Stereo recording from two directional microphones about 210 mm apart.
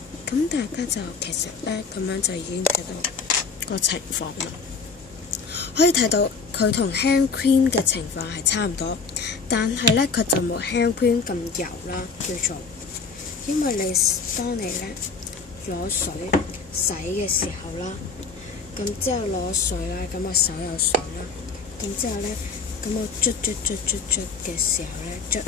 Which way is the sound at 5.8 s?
55° left (ahead or behind).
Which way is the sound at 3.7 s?
55° left (ahead or behind).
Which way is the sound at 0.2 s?
55° left (ahead or behind).